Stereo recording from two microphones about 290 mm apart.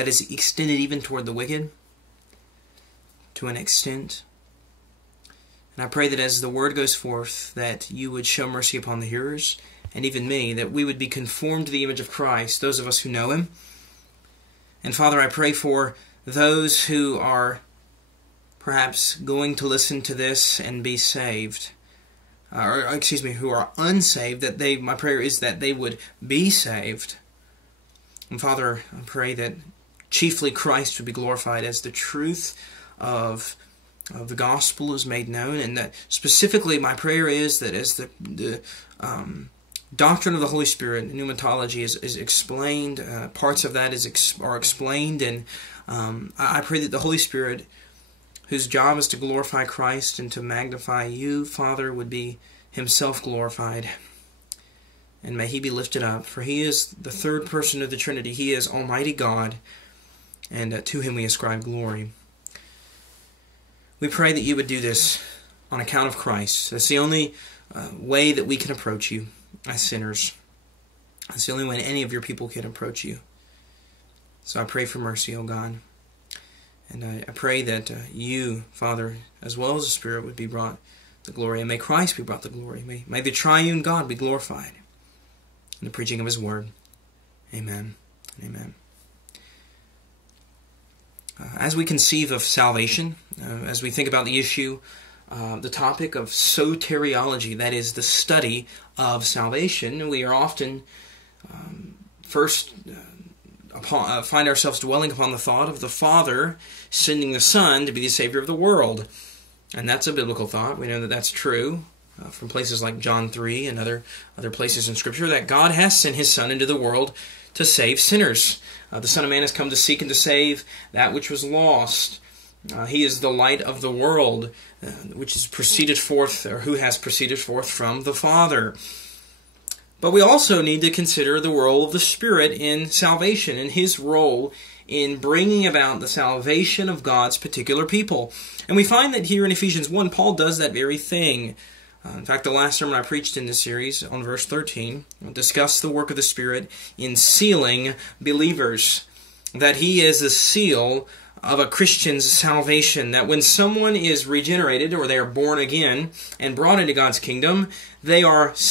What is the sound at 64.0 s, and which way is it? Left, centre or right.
Speech, left.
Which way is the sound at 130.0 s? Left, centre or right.
Left.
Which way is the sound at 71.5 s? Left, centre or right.
Left.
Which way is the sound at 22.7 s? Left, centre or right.
Left.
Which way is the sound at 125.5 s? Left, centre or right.
Left.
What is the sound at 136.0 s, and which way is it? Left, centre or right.
Speech, left.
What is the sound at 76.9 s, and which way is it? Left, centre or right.
Speech, left.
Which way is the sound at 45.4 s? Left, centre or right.
Left.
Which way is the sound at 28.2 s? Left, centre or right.
Left.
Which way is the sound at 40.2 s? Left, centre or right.
Left.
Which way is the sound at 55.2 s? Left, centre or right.
Left.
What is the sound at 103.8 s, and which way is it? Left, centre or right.
Speech, left.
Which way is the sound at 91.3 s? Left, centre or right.
Left.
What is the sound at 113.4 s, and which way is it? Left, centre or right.
Speech, left.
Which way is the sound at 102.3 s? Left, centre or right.
Left.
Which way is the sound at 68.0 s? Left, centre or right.
Left.